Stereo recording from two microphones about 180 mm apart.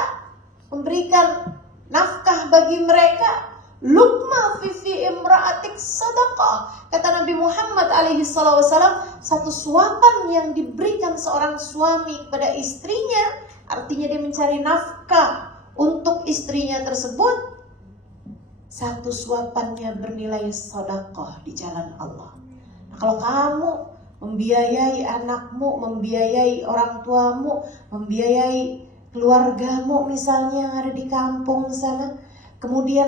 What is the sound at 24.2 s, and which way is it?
A woman's voice, 45° right (ahead or behind).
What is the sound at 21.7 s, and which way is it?
A woman's voice, 10° right (ahead or behind).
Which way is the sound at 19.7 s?
45° right (ahead or behind).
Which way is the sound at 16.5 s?
45° right (ahead or behind).